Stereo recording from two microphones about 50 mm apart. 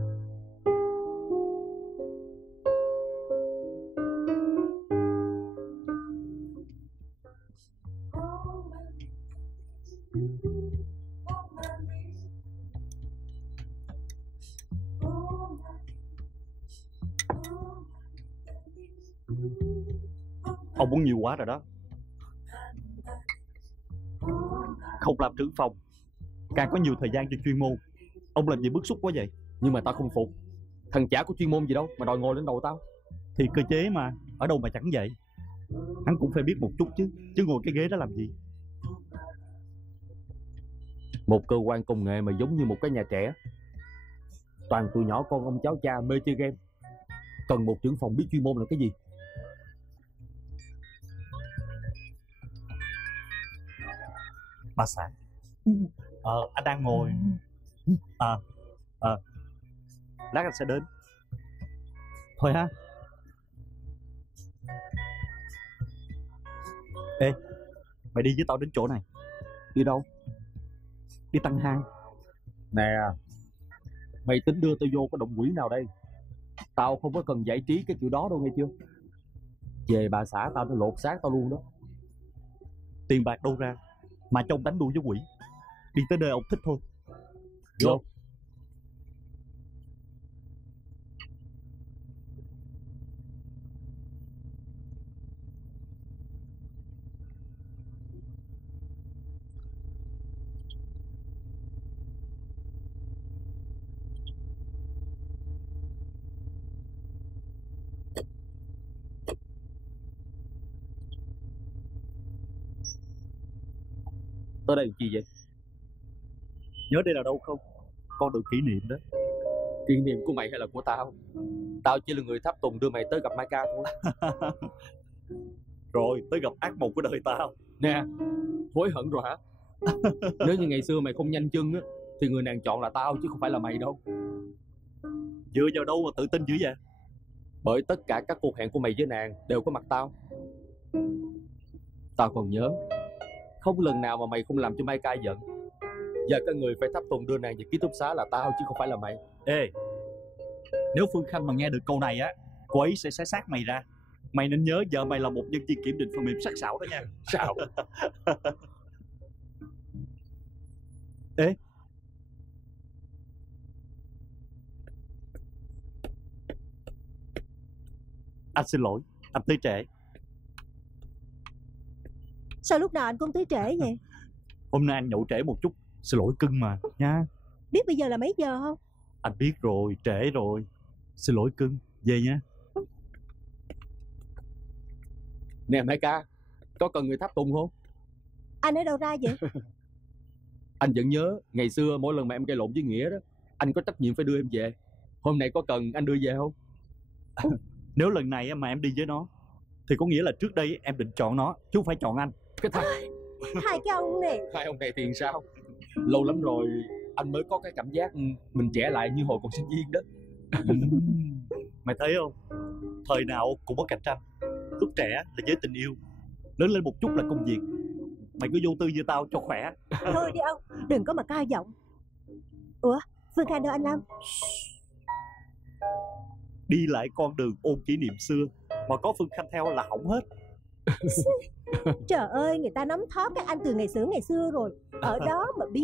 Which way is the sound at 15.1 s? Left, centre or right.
Centre.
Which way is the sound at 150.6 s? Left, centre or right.
Centre.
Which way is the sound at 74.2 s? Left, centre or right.
Right.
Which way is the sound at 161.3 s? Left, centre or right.
Centre.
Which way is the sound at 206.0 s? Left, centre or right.
Centre.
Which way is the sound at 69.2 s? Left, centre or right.
Centre.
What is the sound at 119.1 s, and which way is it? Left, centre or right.
Music, centre.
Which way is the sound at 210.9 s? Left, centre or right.
Centre.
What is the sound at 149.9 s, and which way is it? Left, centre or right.
Music, centre.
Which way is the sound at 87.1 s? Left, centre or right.
Centre.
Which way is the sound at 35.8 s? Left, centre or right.
Right.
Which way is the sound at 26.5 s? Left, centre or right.
Right.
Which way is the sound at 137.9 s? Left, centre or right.
Centre.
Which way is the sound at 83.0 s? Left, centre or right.
Right.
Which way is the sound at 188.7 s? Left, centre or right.
Centre.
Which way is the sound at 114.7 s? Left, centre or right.
Right.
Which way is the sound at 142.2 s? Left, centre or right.
Centre.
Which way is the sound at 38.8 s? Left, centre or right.
Centre.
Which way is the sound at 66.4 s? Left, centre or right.
Centre.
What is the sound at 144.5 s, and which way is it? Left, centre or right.
Speech, centre.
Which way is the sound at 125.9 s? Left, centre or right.
Centre.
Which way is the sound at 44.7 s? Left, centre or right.
Centre.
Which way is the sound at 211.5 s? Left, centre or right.
Right.